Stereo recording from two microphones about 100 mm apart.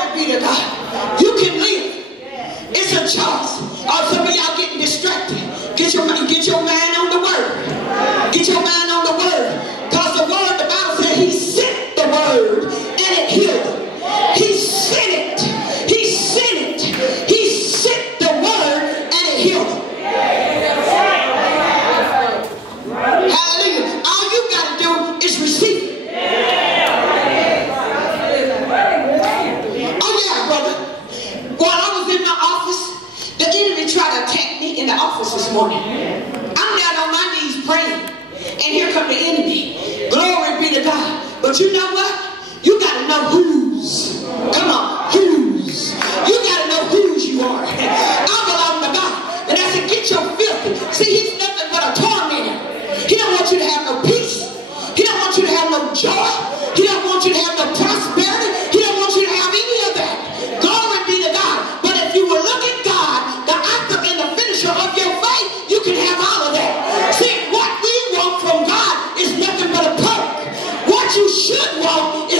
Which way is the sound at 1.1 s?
50° left (ahead or behind).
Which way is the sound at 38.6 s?
35° left (ahead or behind).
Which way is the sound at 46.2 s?
50° left (ahead or behind).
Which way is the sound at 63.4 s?
55° left (ahead or behind).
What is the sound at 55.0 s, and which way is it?
Music, 55° left (ahead or behind).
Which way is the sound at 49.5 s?
50° left (ahead or behind).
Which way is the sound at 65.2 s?
50° left (ahead or behind).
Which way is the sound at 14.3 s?
50° left (ahead or behind).